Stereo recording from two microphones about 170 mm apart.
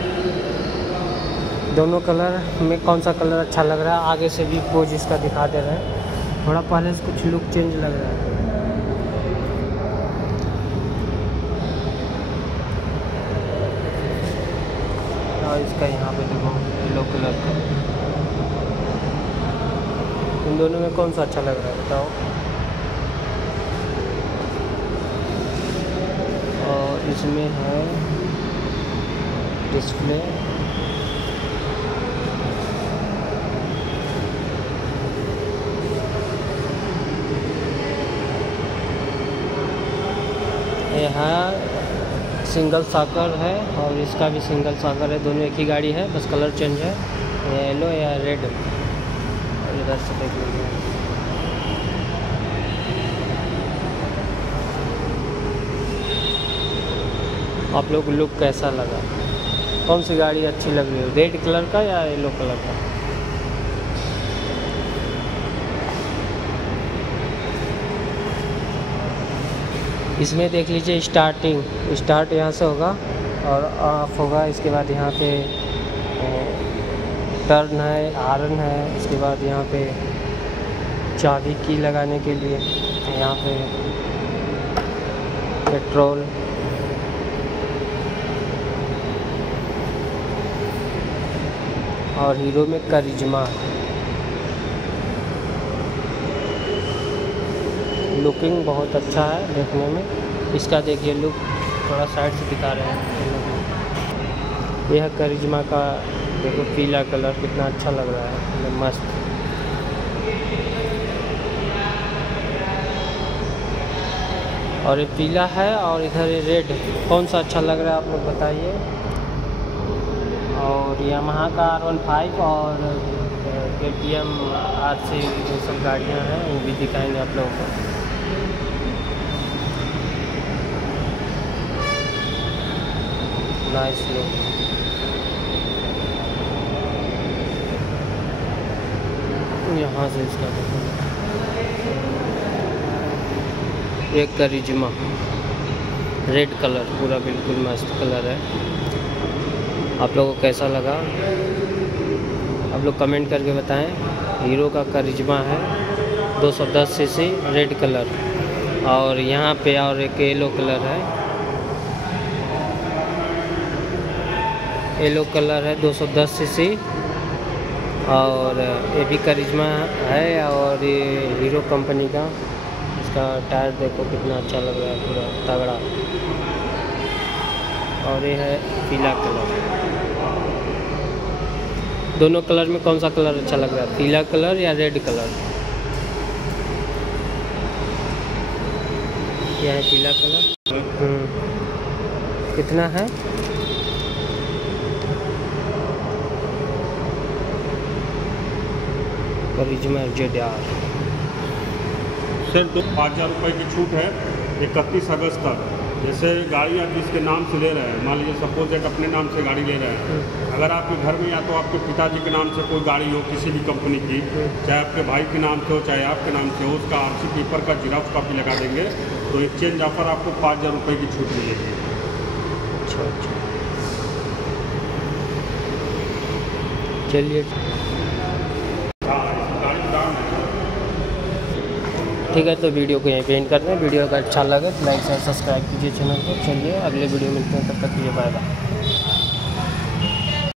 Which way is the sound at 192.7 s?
20° right (ahead or behind).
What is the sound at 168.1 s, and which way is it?
Speech, 10° right (ahead or behind).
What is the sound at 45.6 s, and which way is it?
Speech, 5° left (ahead or behind).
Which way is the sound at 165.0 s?
5° right (ahead or behind).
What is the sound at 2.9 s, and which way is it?
Speech, 20° right (ahead or behind).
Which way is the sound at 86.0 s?
5° left (ahead or behind).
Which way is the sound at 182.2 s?
5° right (ahead or behind).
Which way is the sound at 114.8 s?
5° right (ahead or behind).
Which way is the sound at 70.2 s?
Centre (ahead or behind).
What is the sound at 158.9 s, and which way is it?
Speech, centre (ahead or behind).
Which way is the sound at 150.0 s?
Centre (ahead or behind).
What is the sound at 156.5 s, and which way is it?
Speech, 5° right (ahead or behind).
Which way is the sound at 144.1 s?
Centre (ahead or behind).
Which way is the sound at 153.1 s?
Centre (ahead or behind).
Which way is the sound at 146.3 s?
Centre (ahead or behind).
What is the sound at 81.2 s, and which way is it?
Speech, 5° right (ahead or behind).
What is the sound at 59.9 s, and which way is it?
Speech, 15° right (ahead or behind).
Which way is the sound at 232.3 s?
10° right (ahead or behind).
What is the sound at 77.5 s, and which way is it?
Speech, 10° right (ahead or behind).